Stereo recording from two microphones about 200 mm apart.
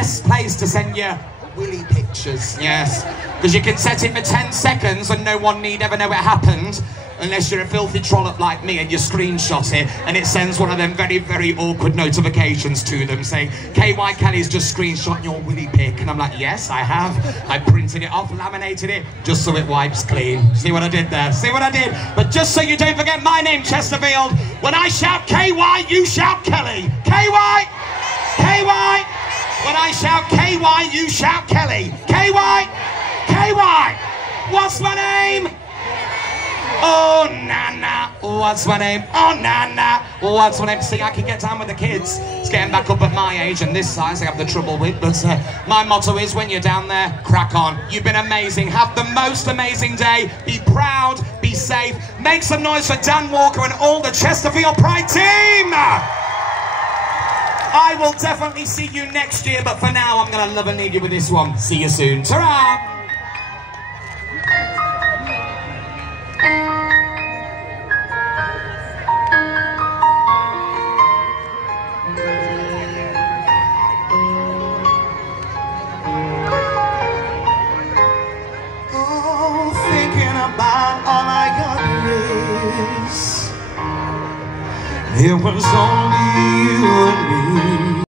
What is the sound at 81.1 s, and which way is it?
Music, centre (ahead or behind).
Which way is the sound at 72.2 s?
55° left (ahead or behind).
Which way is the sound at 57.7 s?
5° right (ahead or behind).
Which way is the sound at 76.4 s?
10° left (ahead or behind).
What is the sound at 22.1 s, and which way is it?
Speech, centre (ahead or behind).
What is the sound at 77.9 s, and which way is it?
Music, 55° left (ahead or behind).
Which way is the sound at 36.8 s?
Centre (ahead or behind).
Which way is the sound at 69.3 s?
15° left (ahead or behind).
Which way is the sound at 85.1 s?
5° right (ahead or behind).